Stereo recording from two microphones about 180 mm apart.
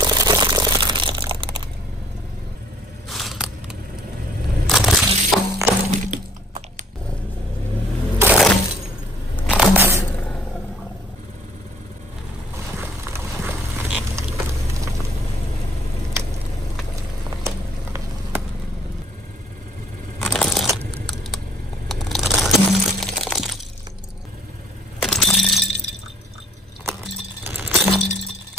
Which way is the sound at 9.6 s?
10° right (ahead or behind).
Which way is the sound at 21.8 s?
Centre (ahead or behind).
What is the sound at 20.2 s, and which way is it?
Crushing, 5° left (ahead or behind).